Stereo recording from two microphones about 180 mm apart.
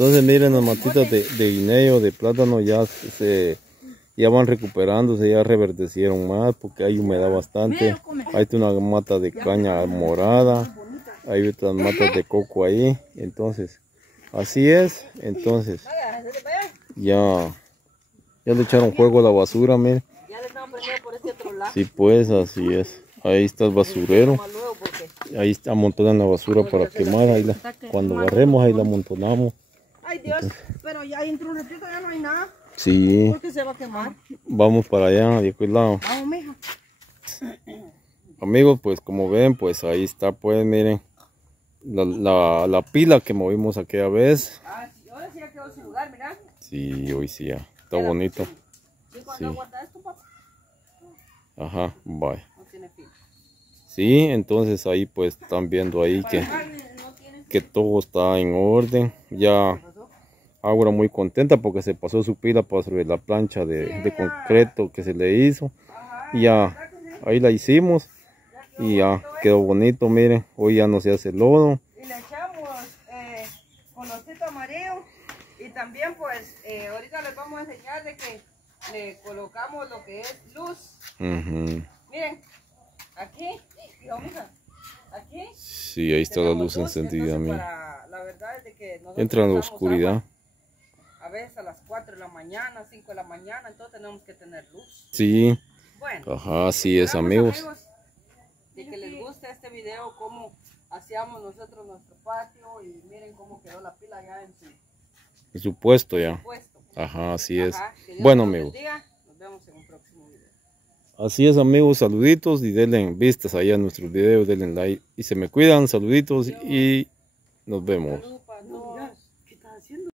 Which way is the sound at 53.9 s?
5° right (ahead or behind).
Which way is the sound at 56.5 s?
55° left (ahead or behind).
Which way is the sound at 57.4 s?
5° right (ahead or behind).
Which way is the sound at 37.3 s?
5° right (ahead or behind).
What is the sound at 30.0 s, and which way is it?
A man's voice, 30° left (ahead or behind).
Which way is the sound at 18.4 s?
10° left (ahead or behind).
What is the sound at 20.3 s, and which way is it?
Speech, 10° left (ahead or behind).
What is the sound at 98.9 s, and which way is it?
Speech, 5° left (ahead or behind).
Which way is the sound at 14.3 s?
20° right (ahead or behind).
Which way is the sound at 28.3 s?
20° right (ahead or behind).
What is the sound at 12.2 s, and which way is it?
Speech, 20° right (ahead or behind).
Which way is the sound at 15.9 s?
40° left (ahead or behind).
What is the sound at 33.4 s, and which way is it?
Speech, 40° left (ahead or behind).